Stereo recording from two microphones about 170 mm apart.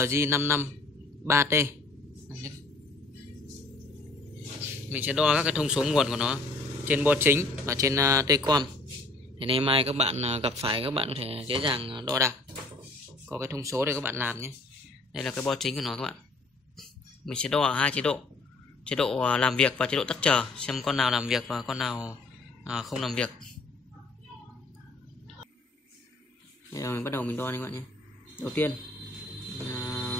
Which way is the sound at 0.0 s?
15° right (ahead or behind).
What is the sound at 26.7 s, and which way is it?
Speech, 15° left (ahead or behind).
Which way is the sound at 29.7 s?
20° left (ahead or behind).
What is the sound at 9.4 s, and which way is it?
Speech, 35° right (ahead or behind).